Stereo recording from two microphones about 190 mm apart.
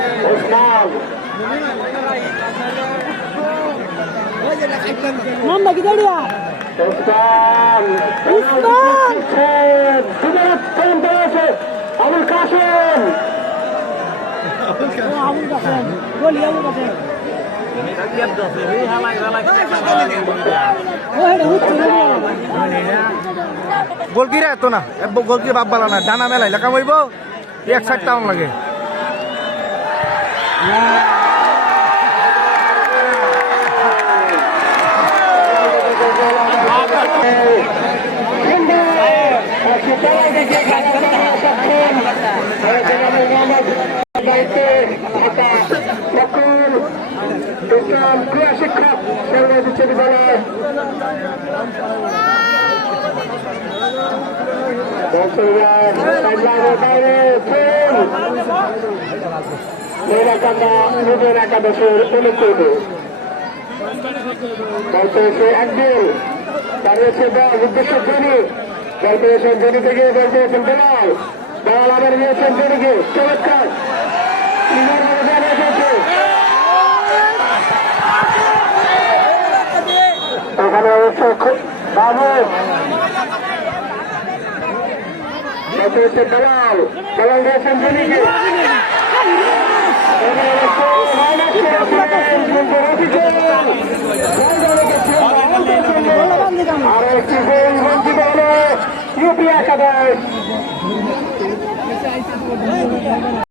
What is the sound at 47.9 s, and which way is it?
Chatter, 60° left (ahead or behind).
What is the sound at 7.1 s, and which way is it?
A man's voice, 35° left (ahead or behind).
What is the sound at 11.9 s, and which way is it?
A man's voice, 35° left (ahead or behind).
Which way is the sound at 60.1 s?
40° left (ahead or behind).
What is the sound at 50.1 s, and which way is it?
Chatter, 55° left (ahead or behind).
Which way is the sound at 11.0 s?
35° left (ahead or behind).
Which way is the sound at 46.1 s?
65° left (ahead or behind).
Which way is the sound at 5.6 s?
20° right (ahead or behind).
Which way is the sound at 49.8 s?
60° left (ahead or behind).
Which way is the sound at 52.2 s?
55° left (ahead or behind).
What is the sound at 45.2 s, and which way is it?
Chatter, 50° left (ahead or behind).